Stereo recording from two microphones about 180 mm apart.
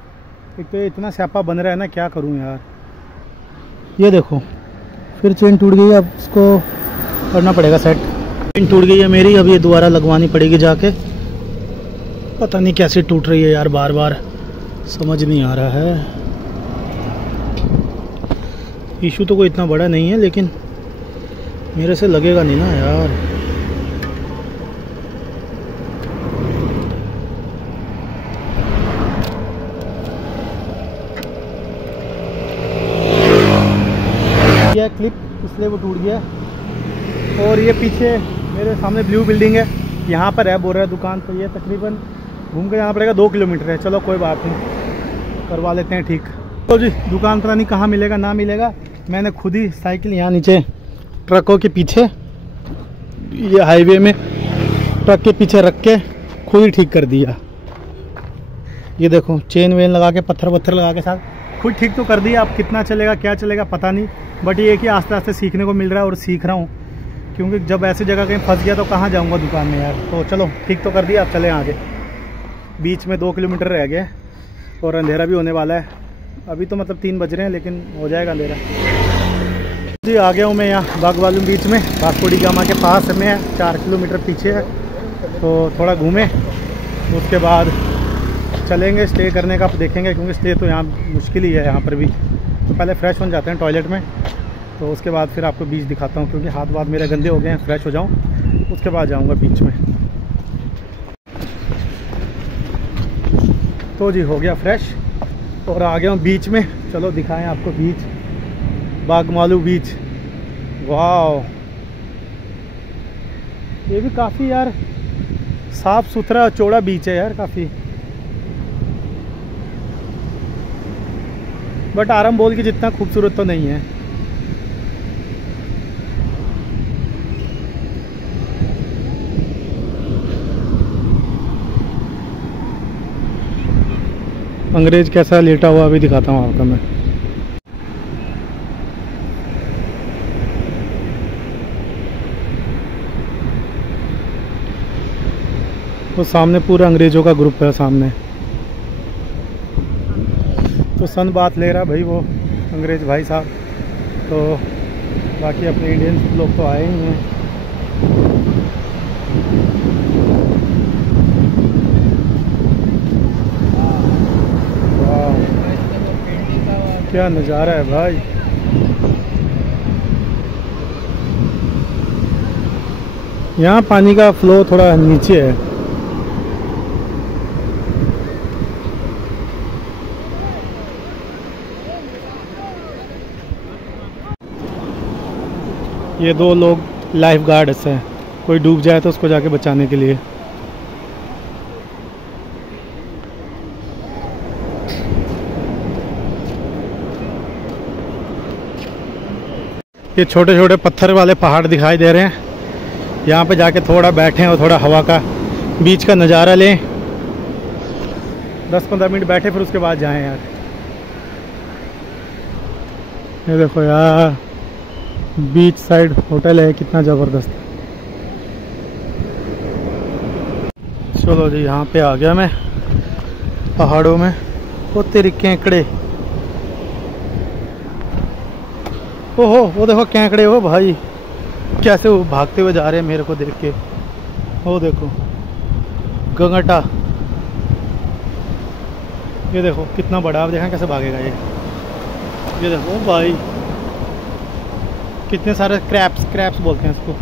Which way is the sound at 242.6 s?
Centre (ahead or behind).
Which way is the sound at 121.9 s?
5° left (ahead or behind).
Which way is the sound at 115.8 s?
Centre (ahead or behind).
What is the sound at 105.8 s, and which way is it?
Speech, 5° left (ahead or behind).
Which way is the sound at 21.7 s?
15° left (ahead or behind).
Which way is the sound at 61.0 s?
10° left (ahead or behind).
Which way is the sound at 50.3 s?
15° right (ahead or behind).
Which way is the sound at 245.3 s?
5° left (ahead or behind).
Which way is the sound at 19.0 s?
10° left (ahead or behind).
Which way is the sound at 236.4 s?
5° left (ahead or behind).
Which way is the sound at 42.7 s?
10° left (ahead or behind).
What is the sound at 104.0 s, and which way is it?
Speech, 10° left (ahead or behind).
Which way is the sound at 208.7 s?
10° left (ahead or behind).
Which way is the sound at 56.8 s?
55° left (ahead or behind).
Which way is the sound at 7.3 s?
5° left (ahead or behind).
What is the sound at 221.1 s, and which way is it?
Speech, 10° left (ahead or behind).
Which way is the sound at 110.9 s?
5° left (ahead or behind).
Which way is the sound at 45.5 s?
15° left (ahead or behind).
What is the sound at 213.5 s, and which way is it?
Speech, centre (ahead or behind).